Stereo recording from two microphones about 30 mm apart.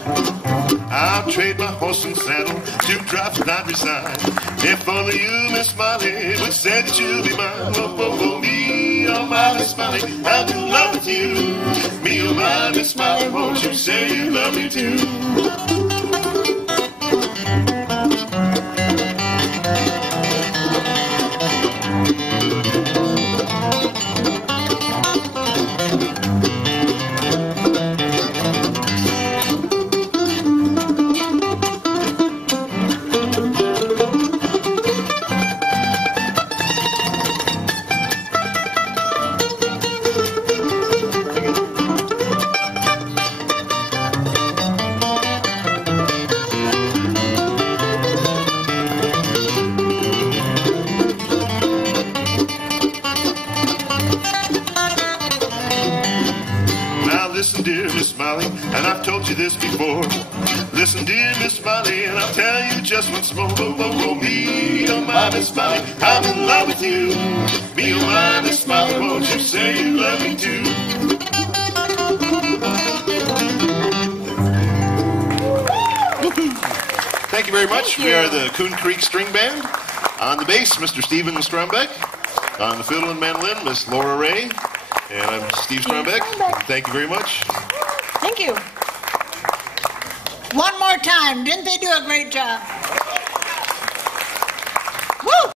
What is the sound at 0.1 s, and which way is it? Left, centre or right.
Music, left.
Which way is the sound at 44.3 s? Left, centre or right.
Left.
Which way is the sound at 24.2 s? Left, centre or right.
Left.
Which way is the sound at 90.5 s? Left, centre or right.
Left.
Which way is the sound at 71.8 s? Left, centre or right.
Left.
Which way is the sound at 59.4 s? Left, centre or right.
Left.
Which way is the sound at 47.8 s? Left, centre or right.
Left.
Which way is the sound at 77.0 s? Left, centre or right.
Left.